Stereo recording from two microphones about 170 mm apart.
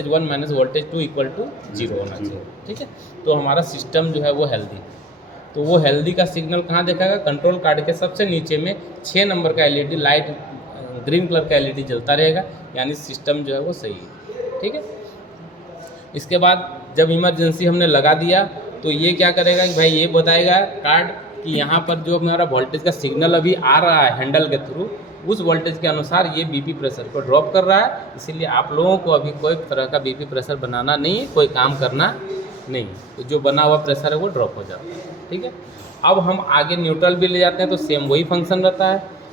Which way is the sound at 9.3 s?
50° left (ahead or behind).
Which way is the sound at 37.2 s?
90° left.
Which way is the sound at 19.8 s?
45° left (ahead or behind).